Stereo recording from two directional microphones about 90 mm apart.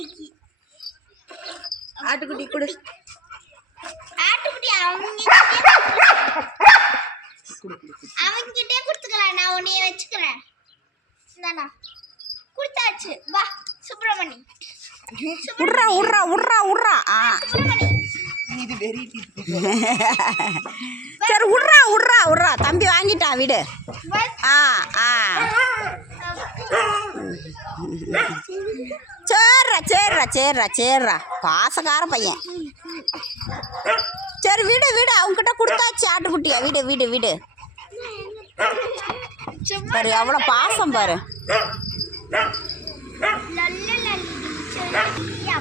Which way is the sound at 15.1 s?
45° left (ahead or behind).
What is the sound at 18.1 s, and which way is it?
Music, 40° left (ahead or behind).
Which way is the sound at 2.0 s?
50° left (ahead or behind).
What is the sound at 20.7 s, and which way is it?
Speech, 15° left (ahead or behind).